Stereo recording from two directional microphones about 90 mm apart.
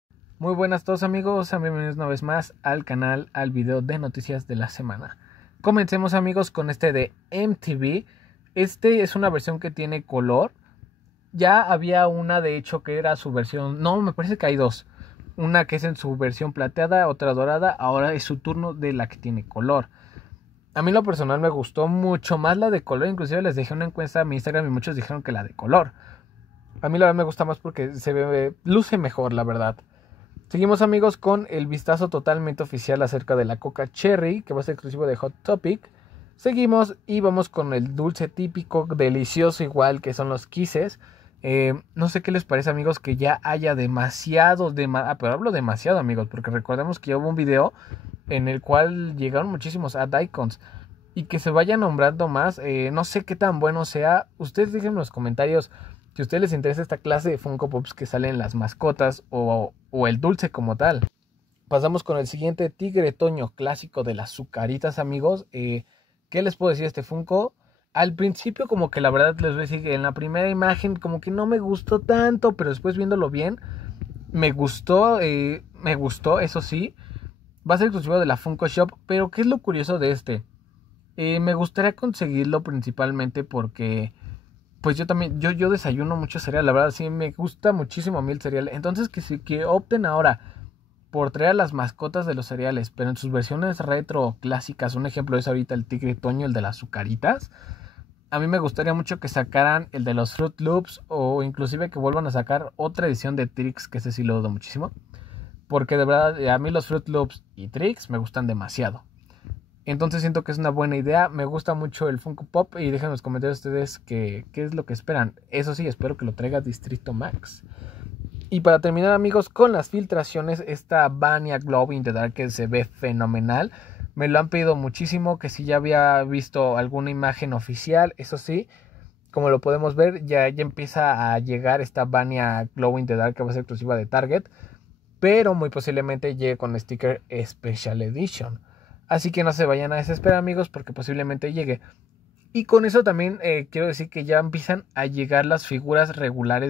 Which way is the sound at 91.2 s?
60° right (ahead or behind).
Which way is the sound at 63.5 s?
75° right (ahead or behind).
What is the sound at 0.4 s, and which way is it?
Speech, 30° right (ahead or behind).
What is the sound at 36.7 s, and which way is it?
Speech, 30° right (ahead or behind).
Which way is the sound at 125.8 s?
15° right (ahead or behind).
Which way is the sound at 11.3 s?
60° right (ahead or behind).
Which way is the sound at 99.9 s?
60° right (ahead or behind).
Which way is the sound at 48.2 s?
70° right (ahead or behind).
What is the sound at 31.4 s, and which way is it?
Speech, 35° right (ahead or behind).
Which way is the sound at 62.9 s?
90° right.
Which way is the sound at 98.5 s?
40° right (ahead or behind).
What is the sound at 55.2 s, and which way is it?
Speech, 90° right.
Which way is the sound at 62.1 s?
60° right (ahead or behind).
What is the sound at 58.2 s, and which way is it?
Speech, 30° right (ahead or behind).